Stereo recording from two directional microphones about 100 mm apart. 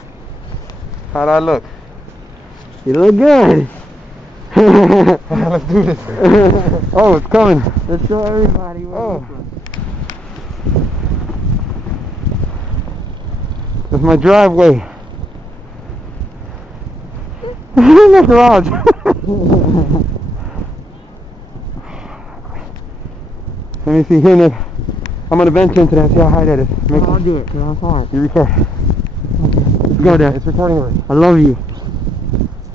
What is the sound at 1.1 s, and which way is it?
Speech, centre (ahead or behind).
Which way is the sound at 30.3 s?
35° right (ahead or behind).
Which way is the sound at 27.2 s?
65° left (ahead or behind).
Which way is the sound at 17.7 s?
5° right (ahead or behind).